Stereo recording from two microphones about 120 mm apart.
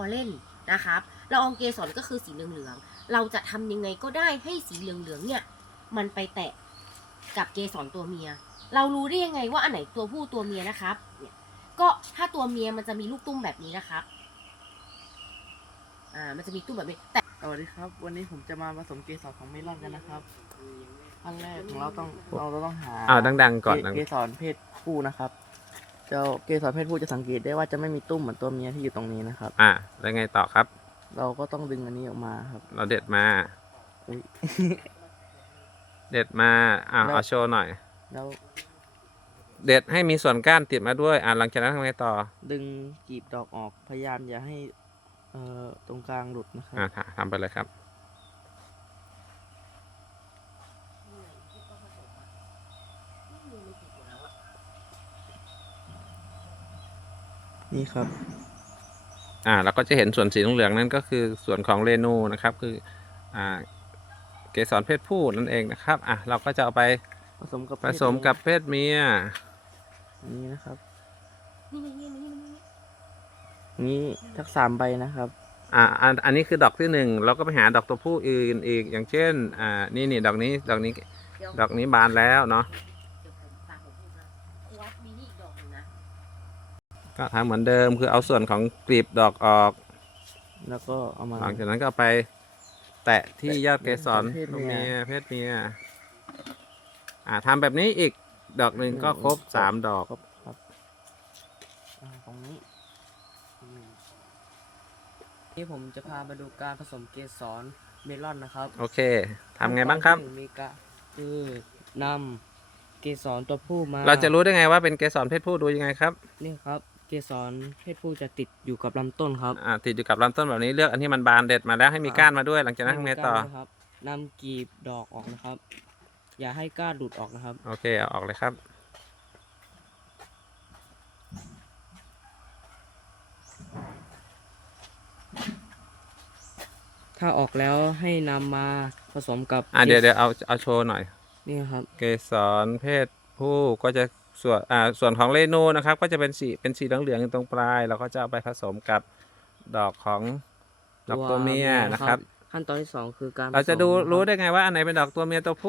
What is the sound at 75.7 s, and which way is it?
Speech, 20° left (ahead or behind).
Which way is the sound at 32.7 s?
5° left (ahead or behind).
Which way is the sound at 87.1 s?
20° left (ahead or behind).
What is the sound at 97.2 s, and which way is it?
Speech, 25° left (ahead or behind).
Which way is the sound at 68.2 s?
5° right (ahead or behind).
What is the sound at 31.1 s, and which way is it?
Speech, 20° right (ahead or behind).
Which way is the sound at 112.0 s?
60° right (ahead or behind).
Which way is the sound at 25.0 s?
25° right (ahead or behind).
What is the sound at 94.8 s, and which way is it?
Speech, 25° left (ahead or behind).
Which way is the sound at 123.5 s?
50° right (ahead or behind).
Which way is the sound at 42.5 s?
70° right (ahead or behind).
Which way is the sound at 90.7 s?
70° right (ahead or behind).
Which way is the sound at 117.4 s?
90° right.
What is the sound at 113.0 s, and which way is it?
Speech, 75° right (ahead or behind).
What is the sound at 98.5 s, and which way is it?
Speech, 20° left (ahead or behind).